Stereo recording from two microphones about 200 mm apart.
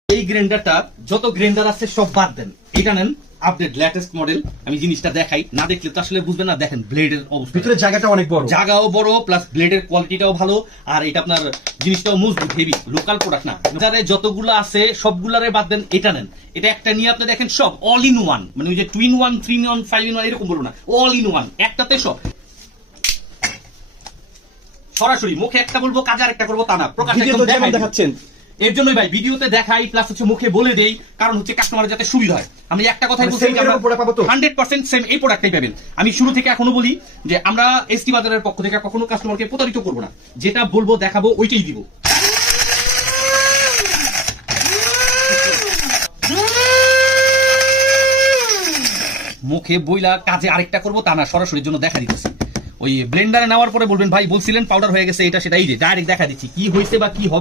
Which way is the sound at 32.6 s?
55° right (ahead or behind).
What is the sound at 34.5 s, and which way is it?
Speech, 55° right (ahead or behind).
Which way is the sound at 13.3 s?
35° right (ahead or behind).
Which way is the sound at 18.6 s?
45° right (ahead or behind).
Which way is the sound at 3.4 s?
30° right (ahead or behind).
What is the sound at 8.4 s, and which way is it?
Speech, 50° right (ahead or behind).